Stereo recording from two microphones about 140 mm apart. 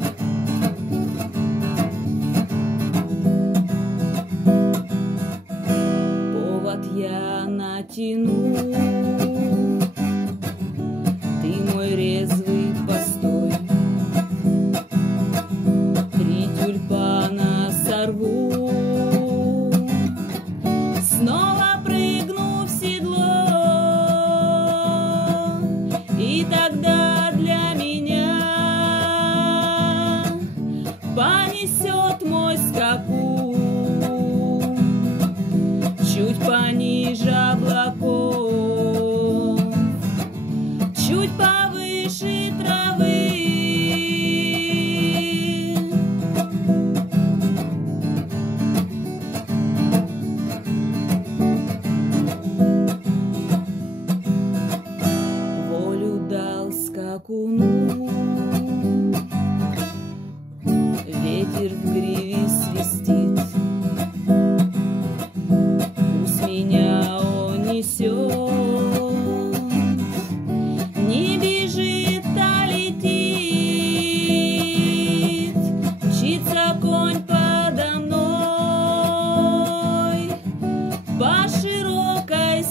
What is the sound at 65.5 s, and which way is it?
Guitar, 30° right (ahead or behind).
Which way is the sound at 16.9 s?
55° right (ahead or behind).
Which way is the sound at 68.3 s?
15° right (ahead or behind).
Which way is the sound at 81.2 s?
50° right (ahead or behind).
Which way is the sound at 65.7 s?
15° right (ahead or behind).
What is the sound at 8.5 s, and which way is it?
Music, 15° right (ahead or behind).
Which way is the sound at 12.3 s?
15° right (ahead or behind).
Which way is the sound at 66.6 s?
50° right (ahead or behind).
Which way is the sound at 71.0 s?
50° right (ahead or behind).